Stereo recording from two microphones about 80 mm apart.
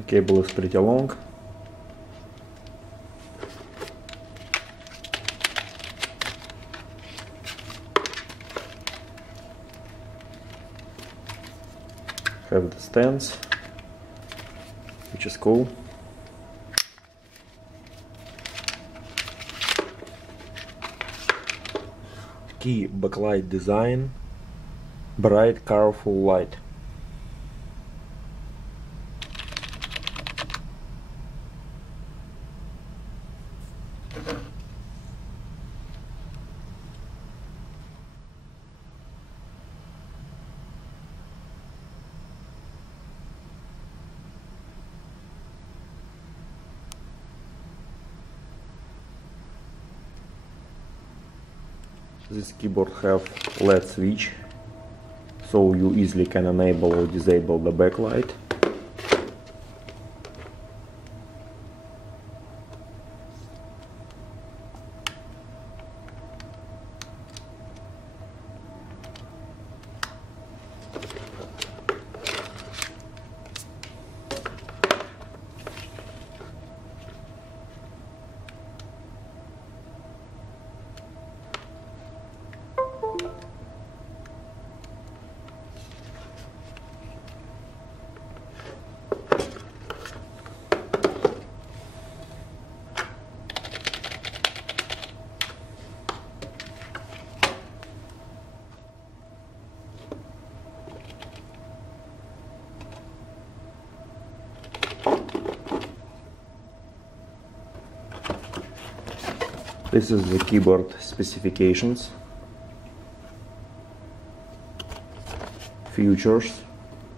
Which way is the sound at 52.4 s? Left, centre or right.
Right.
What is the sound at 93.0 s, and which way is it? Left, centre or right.
Typing, centre.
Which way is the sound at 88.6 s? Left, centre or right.
Centre.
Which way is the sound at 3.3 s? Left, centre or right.
Centre.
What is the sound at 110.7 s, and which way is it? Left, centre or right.
Speech, right.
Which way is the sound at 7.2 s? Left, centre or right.
Centre.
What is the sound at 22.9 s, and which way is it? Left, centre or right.
Speech, centre.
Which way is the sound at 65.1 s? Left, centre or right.
Centre.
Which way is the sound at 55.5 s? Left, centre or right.
Centre.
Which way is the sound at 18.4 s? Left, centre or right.
Centre.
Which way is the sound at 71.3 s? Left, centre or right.
Centre.